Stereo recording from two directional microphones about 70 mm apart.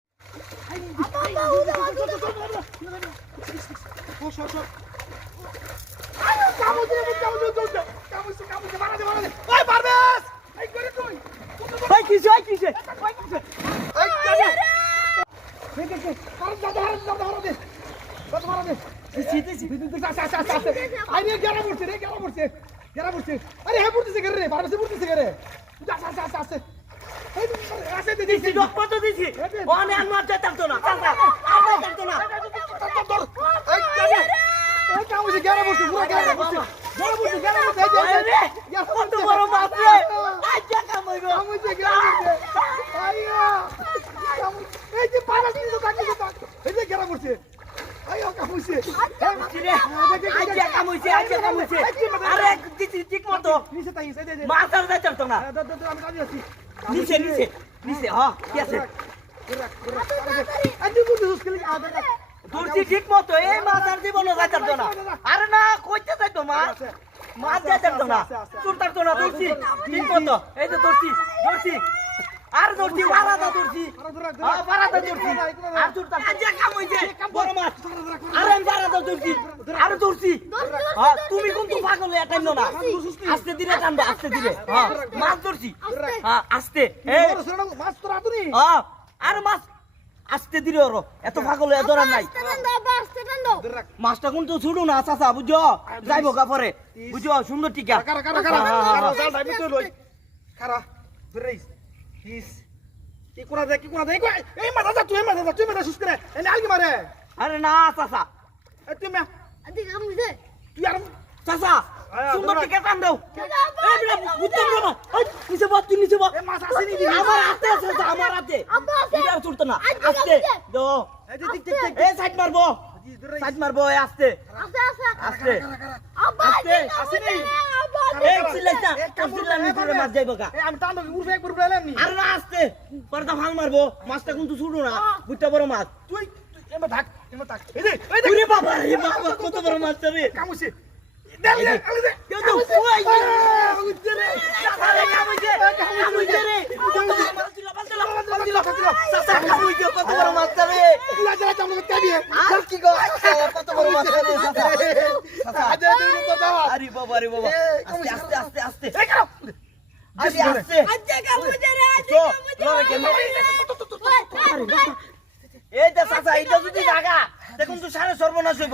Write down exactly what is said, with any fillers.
아빠 아빠 오다 와도 쉬어 쉬어. 아유 까무지네 까무지 까무지 까무지 말아대 말아대. 아이 পারবেস এই করে তুই ভাই কিসে ভাই কিসে ভাই কিসে এই কাজে দেখে দেখে আর দাদা আর দাদা আর দে কত মারা দে সিধে সিধে আসা আসা আসা আরে গেরা পড়ছে রে গেরা পড়ছে গেরা পড়ছে আরে হে পড়তেছে করে রে পারবেস পড়তেছে করে আসা আসা আসা আসা এই আসে দে দিছি ডক্টর তো দিছি ওনে আর মার যেতাম তো না আর যেতাম তো না এই কাজে এই কামুজি গেরা পড়ছে পুরো গেরা পড়ছে গেরা পড়ছে গেরা পড়ছে এই কত বড় মাছ রে আই জায়গা মইগো কামুজি গেরা পড়ছে আইয়া এই যে পারাস নিছো তাকি তো এই যে গেরা পড়ছে আইয়া কামুজি কামুজি রে আই জায়গা কামুজি আই জায়গা কামুজি আরে দিছি ঠিক মতো নিচে তাই এই যে মাছ আর যাইতাম তো না আমি কাজে আছি নিচে নিচে নিচে হ্যাঁ কি আছে আই তুই বুঝছিস কি আদা দূরছি ঠিক মতো এই মাছ আর জীবনও যাইতাম তো না আরে না কইতে যাইতো মাছ মাছ যাইতাম তো না চুরতাম তো না দূরছি ঠিক মতো এই যে দূরছি দূরছি আর দূরছি পারাদা দূরছি হ্যাঁ পারাদা দূরছি আর চুরতাম আজ কাম হইছে বড় মাছ আরে আমি পারাদা দূরছি আর দূরছি হ্যাঁ তুমি কিন্তু পাগল এটা টাইম না আস্তে ধীরে টানবা আস্তে ধীরে হ্যাঁ মাছ দূরছি হ্যাঁ আস্তে এই মাছ তো রাতুনি হ্যাঁ আর মাছ আস্তে ধীরে ওরো এত পাগল এ ধরার নাই মাছটা কিন্তু ছুড়ু না চাচা বুঝছো যাইবো গা পরে বুঝছো সুন্দর টিকা কারা কারা কারা জাল যাইবি তুই লই কারা ধরেইস হিস কি কোনা দে কি কোনা দে এই মাথা যা তুই মাথা যা তুই মাথা সুস করে এনে আলগি মারে আরে না চাচা এ তুই মে আদি কাম দে তুই আর চাচা সুন্দর টিকা টান দাও এই বিলা বুঝছো না ওই নিচে বস তুই নিচে বস এই মাছ আসেনি দিবি আমার হাতে আছে আমার হাতে এটা ছুটতো না আস্তে দো এই যে টিক টিক এই সাইড মারবো সাইড মারবো এই আস্তে আস্তে আস্তে আস্তে আব্বা আসেনি এই চিল্লাইতা চিল্লা নিচে মাছ যাইবো কা এই আমি টান দাও উড়বে একবার উড়াইলাম নি আরে না আস্তে পরদা ফাল মারবো মাছটা কিন্তু ছুড়ো না বুঝতে বড় মাছ তুই এমা থাক এমা থাক এই যে এই দেখ বাবা এই বাবা কত বড় মাছ রে কামুছে দে দে কেউ তো ওই উঠে রে আরে কামুছে কামুছে রে বালতিলা বালতিলা বালতিলা বালতিলা সাসা কামুছে কত বড় মাছ রে লাজরা চামড়া কাটি আর কি গো কত বড় মাছ রে সাসা সাসা আরে তুই তো দাও আরে বাবা আরে বাবা আস্তে আস্তে আস্তে এই করো আরে আস্তে আজে কামুছে রে আজে কামুছে এই দে সাসা এটা যদি জায়গা দেখুন তো সারা সর্বনাশ হইব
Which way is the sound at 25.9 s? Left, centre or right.
Centre.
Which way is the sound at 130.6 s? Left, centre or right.
Left.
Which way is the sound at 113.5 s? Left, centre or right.
Left.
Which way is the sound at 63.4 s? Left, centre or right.
Centre.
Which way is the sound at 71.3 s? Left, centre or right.
Left.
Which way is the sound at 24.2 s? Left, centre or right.
Centre.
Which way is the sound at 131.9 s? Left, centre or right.
Centre.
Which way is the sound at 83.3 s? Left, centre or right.
Centre.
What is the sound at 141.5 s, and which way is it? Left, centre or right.
A man's voice, left.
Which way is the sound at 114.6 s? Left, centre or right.
Centre.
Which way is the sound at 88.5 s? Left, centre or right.
Centre.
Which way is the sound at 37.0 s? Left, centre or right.
Centre.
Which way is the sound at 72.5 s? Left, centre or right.
Centre.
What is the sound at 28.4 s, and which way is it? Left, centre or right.
Speech, left.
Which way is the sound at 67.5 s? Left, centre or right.
Centre.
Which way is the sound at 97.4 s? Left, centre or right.
Centre.